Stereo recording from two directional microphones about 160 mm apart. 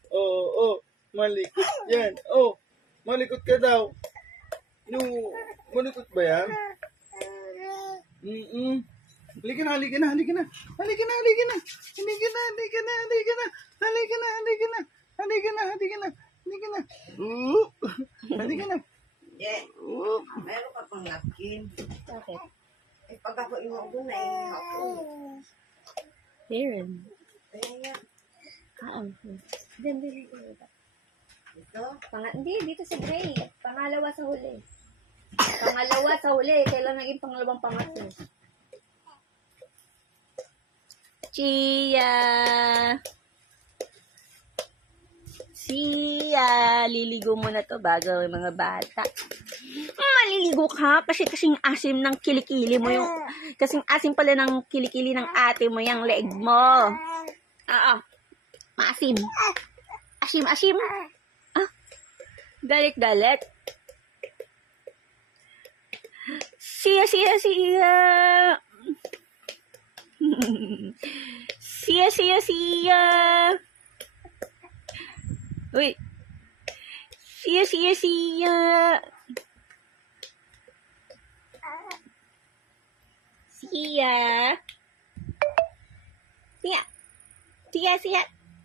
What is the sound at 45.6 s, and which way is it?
Speech, 25° right (ahead or behind).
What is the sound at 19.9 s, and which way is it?
Speech, 20° left (ahead or behind).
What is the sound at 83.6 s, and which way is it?
Speech, 40° right (ahead or behind).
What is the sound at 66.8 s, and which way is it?
Speech, 50° right (ahead or behind).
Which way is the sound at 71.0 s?
40° right (ahead or behind).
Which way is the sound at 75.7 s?
40° right (ahead or behind).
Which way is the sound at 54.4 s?
5° right (ahead or behind).